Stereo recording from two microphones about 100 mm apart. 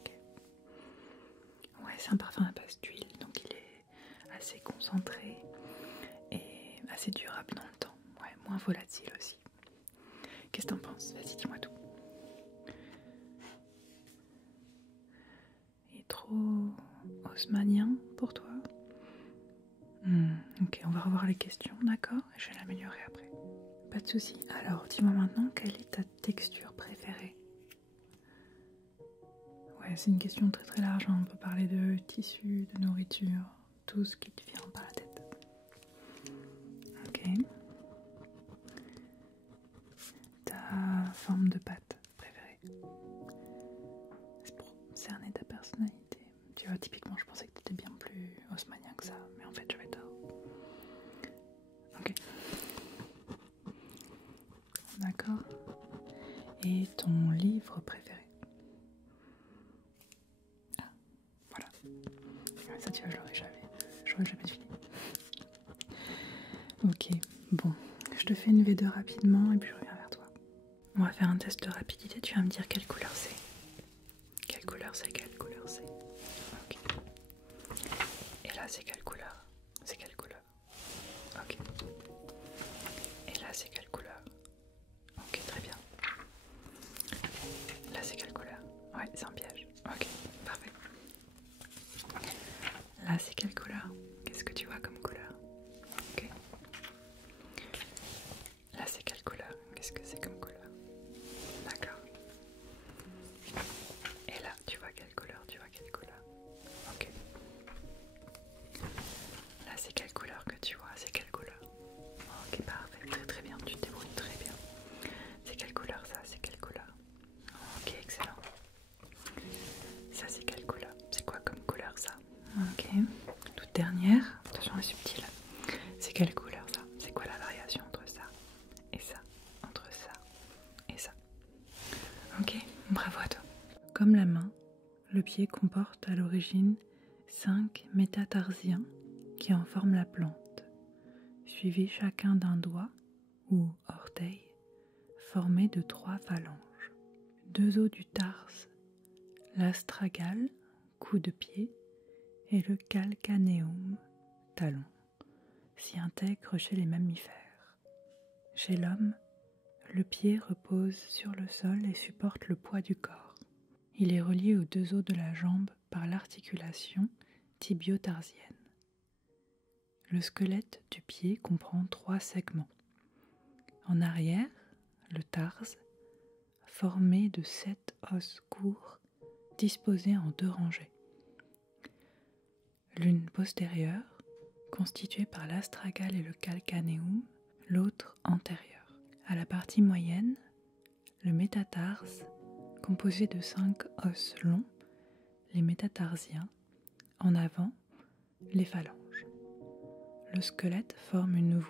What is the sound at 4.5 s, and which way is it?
Speech, 15° left (ahead or behind).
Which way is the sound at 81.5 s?
Centre (ahead or behind).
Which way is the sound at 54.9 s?
30° left (ahead or behind).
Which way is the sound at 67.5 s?
35° left (ahead or behind).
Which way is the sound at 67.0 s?
50° left (ahead or behind).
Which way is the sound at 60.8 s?
70° left (ahead or behind).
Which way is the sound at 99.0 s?
Centre (ahead or behind).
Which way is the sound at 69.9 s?
30° left (ahead or behind).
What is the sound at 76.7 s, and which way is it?
Music, 5° right (ahead or behind).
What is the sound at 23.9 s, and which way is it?
Speech, 30° left (ahead or behind).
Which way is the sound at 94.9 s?
25° right (ahead or behind).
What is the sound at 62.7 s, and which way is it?
Music, 25° left (ahead or behind).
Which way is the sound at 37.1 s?
25° left (ahead or behind).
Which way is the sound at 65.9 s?
50° left (ahead or behind).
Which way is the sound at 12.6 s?
10° right (ahead or behind).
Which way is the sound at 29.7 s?
25° left (ahead or behind).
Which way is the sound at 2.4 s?
80° left.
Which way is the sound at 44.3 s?
25° left (ahead or behind).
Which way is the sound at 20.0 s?
5° left (ahead or behind).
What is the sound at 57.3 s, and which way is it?
Whispering, 45° left (ahead or behind).